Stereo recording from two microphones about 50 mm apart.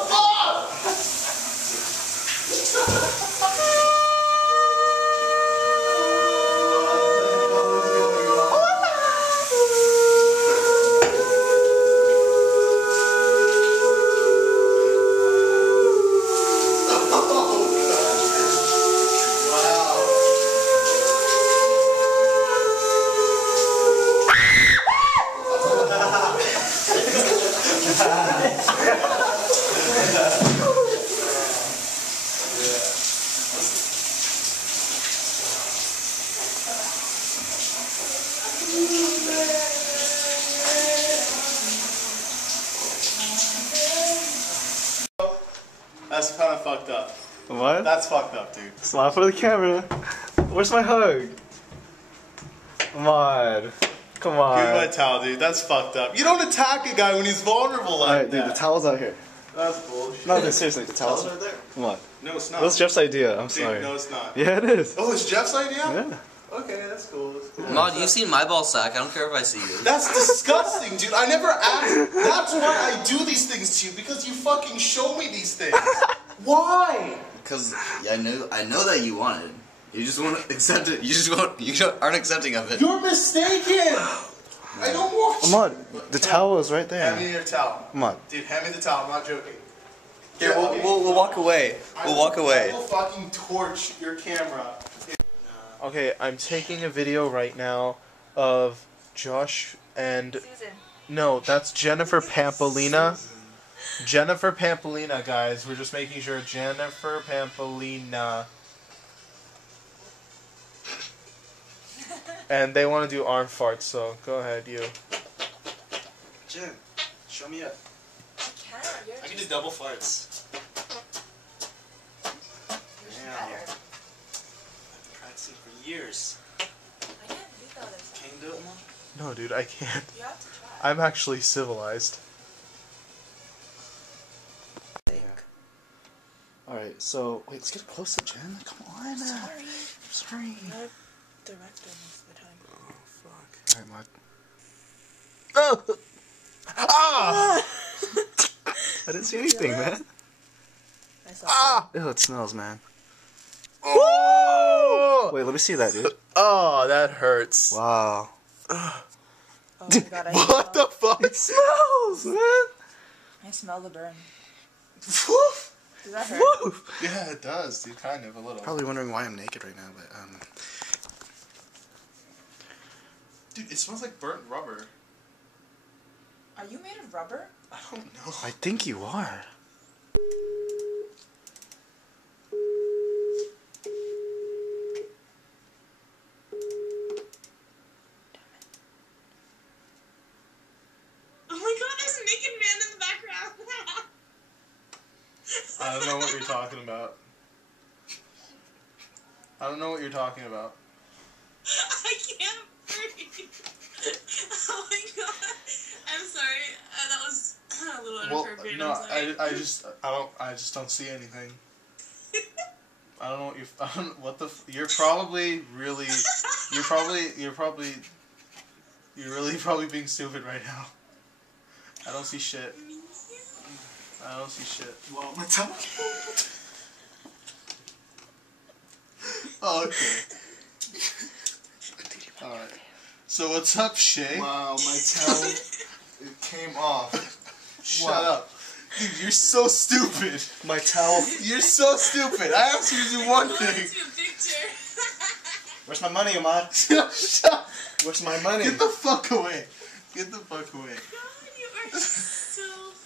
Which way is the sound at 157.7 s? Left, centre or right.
Centre.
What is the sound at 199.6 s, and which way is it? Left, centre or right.
Speech, centre.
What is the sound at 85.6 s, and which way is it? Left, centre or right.
Speech, right.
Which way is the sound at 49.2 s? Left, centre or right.
Centre.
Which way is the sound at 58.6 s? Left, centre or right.
Left.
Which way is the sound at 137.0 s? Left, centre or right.
Left.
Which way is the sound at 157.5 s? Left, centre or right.
Right.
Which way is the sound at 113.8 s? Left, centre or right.
Left.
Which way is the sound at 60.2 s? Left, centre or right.
Left.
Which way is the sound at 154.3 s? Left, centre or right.
Centre.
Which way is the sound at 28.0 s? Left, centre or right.
Left.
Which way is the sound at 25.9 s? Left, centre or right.
Left.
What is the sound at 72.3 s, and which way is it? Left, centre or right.
A woman's voice, centre.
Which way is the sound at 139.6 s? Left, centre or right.
Left.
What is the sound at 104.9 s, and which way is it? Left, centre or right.
Speech, left.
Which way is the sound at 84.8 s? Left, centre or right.
Centre.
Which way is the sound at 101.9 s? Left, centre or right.
Centre.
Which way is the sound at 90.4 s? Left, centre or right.
Right.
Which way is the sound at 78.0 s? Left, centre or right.
Left.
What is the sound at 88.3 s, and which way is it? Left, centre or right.
A man's voice, centre.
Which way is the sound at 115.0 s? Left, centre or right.
Centre.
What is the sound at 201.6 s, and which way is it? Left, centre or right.
Chuckle, centre.